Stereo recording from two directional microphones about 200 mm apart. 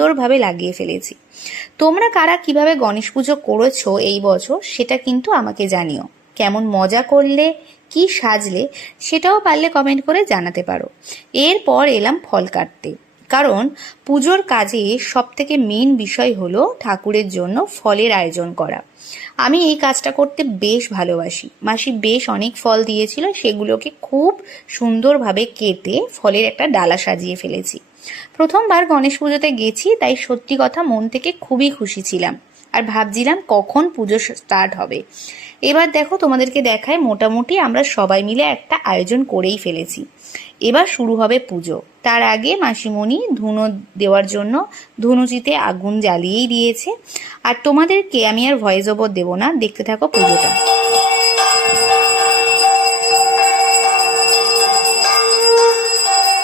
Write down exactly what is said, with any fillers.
সুন্দরভাবে লাগিয়ে ফেলেছি। তোমরা কারা কিভাবে গণেশ পুজো করেছো এই বছর সেটা কিন্তু আমাকে জানিও। কেমন মজা করলে, কি সাজলে সেটাও পারলে কমেন্ট করে জানাতে পারো। এরপর এলাম ফল কাটতে, কারণ পুজোর কাজে সব থেকে মেন বিষয় হলো ঠাকুরের জন্য ফলের আয়োজন করা। আমি এই কাজটা করতে বেশ ভালোবাসি। মাসি বেশ অনেক ফল দিয়েছিল, সেগুলোকে খুব সুন্দরভাবে কেটে ফলের একটা ডালা সাজিয়ে ফেলেছি। প্রথমবার গণেশ পুজোতে গেছি, তাই সত্যি কথা মন থেকে খুবই খুশি ছিলাম আর ভাবছিলাম কখন পুজো স্টার্ট হবে। এবার দেখো তোমাদেরকে দেখায়, মোটামুটি আমরা সবাই মিলে একটা আয়োজন করেই ফেলেছি। এবার শুরু হবে পুজো। তার আগে মাসিমণি ধুনো দেওয়ার জন্য ধুনুচিতে আগুন জ্বালিয়েই দিয়েছে। আর তোমাদেরকে আমি আর ভয়েস ওভার দেবো না, দেখতে থাকো পুজোটা।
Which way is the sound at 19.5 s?
5° left (ahead or behind).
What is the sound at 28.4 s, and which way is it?
Speech, 5° right (ahead or behind).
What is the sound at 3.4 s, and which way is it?
A woman's voice, 15° right (ahead or behind).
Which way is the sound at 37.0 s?
Centre (ahead or behind).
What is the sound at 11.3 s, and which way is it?
Speech, 5° right (ahead or behind).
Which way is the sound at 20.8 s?
15° right (ahead or behind).